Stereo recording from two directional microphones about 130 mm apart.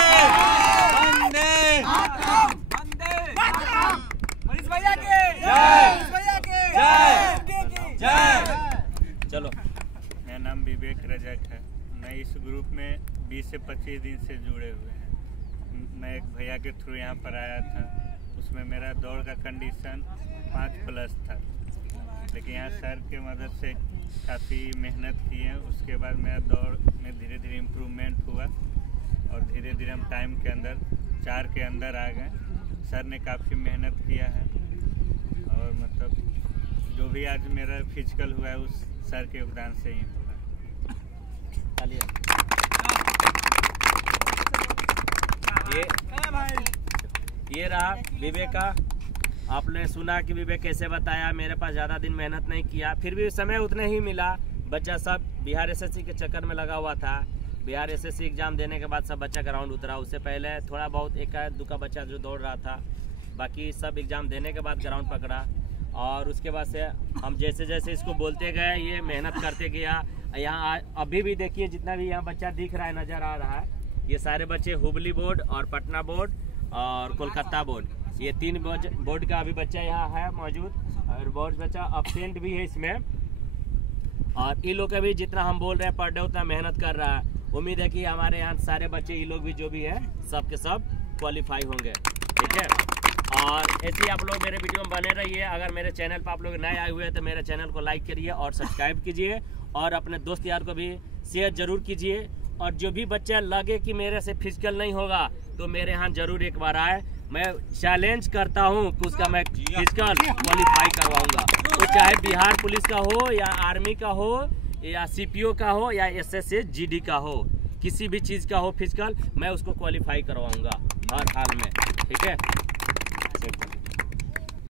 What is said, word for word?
चलो, मेरा नाम विवेक रजक है। मैं इस ग्रुप में बीस से पच्चीस दिन से जुड़े हुए हैं। मैं एक भैया के थ्रू यहाँ पर आया था। उसमें मेरा दौड़ का कंडीशन पाँच प्लस था, लेकिन यहाँ सर के मदद से काफ़ी मेहनत की है। उसके बाद मेरा दौड़ में धीरे धीरे इम्प्रूवमेंट हुआ और धीरे धीरे हम टाइम के अंदर चार के अंदर आ गए। सर ने काफ़ी मेहनत किया है और मतलब जो भी आज मेरा फिजिकल हुआ है उस सर के योगदान से ही हुआ। ये ये रहा विवेक का। आपने सुना कि विवेक कैसे बताया। मेरे पास ज़्यादा दिन मेहनत नहीं किया, फिर भी समय उतना ही मिला। बच्चा सब बिहार एसएससी के चक्कर में लगा हुआ था। बिहार एसएससी एग्जाम देने के बाद सब बच्चा ग्राउंड उतरा। उससे पहले थोड़ा बहुत एक दुका बच्चा जो दौड़ रहा था, बाकी सब एग्ज़ाम देने के बाद ग्राउंड पकड़ा। और उसके बाद से हम जैसे जैसे इसको बोलते गए, ये मेहनत करते गया। यहाँ अभी भी देखिए जितना भी यहाँ बच्चा दिख रहा है, नज़र आ रहा है, ये सारे बच्चे हुबली बोर्ड और पटना बोर्ड और कोलकाता बोर्ड, ये तीन बोर्ड का अभी बच्चा यहाँ है मौजूद। और बहुत बच्चा अब्सेंट भी है इसमें। और ये लोग का भी जितना हम बोल रहे हैं पर डे उतना मेहनत कर रहा है। उम्मीद है कि हमारे यहाँ सारे बच्चे ये लोग भी जो भी है सब के सब क्वालिफाई होंगे, ठीक है। और ऐसे ही आप लोग मेरे वीडियो में बने रहिए। अगर मेरे चैनल पर आप लोग नए आए हुए हैं तो मेरे चैनल को लाइक करिए और सब्सक्राइब कीजिए और अपने दोस्त यार को भी शेयर जरूर कीजिए। और जो भी बच्चा लगे कि मेरे से फिजिकल नहीं होगा तो मेरे यहाँ जरूर एक बार आए। मैं चैलेंज करता हूँ कि उसका मैं फिजिकल क्वालिफाई करवाऊंगा। वो चाहे बिहार पुलिस का हो या आर्मी का हो या सीपीओ का हो या एसएससी जीडी का हो, किसी भी चीज़ का हो फिजिकल, मैं उसको क्वालिफाई करवाऊंगा हर हाल में, ठीक है।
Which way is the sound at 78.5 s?
20° right (ahead or behind).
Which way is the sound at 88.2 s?
30° right (ahead or behind).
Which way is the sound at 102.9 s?
35° right (ahead or behind).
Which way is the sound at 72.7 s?
10° left (ahead or behind).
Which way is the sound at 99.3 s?
40° right (ahead or behind).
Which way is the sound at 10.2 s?
10° right (ahead or behind).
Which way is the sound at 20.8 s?
5° right (ahead or behind).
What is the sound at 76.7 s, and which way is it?
Speech, centre (ahead or behind).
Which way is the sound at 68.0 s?
5° right (ahead or behind).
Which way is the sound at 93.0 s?
Centre (ahead or behind).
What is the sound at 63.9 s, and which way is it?
Speech, 10° right (ahead or behind).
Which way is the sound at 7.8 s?
Centre (ahead or behind).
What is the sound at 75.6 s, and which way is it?
Speech, 15° left (ahead or behind).